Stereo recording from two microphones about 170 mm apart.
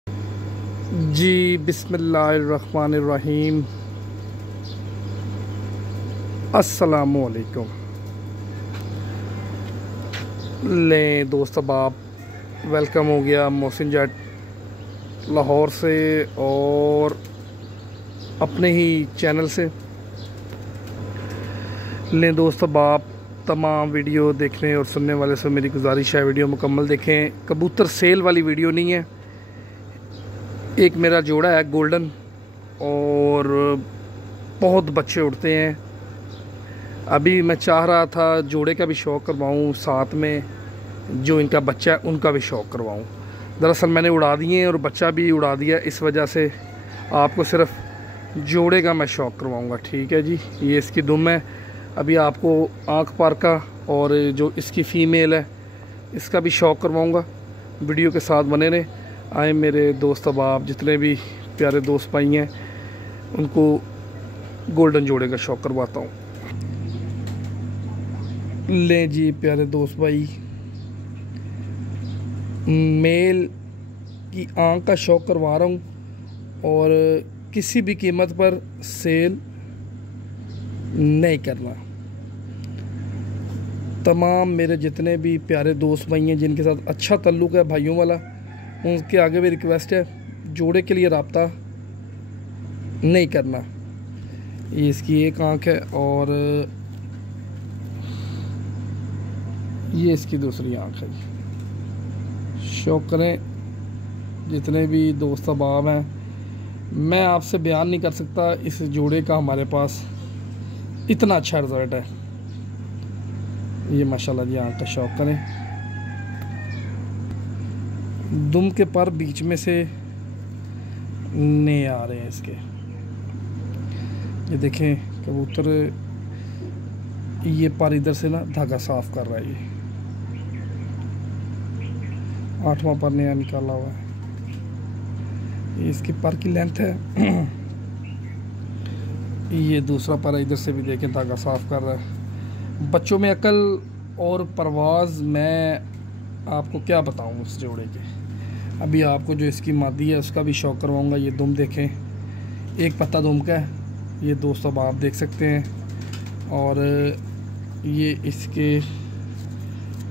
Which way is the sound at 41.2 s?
25° left (ahead or behind).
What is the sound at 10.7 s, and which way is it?
Speech, 20° left (ahead or behind).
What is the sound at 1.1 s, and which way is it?
Speech, 20° left (ahead or behind).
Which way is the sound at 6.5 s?
15° left (ahead or behind).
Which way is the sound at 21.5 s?
15° left (ahead or behind).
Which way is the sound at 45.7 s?
15° left (ahead or behind).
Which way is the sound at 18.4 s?
20° left (ahead or behind).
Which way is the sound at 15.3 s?
15° left (ahead or behind).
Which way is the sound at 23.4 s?
10° left (ahead or behind).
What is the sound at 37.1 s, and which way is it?
Speech, 20° left (ahead or behind).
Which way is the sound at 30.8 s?
20° left (ahead or behind).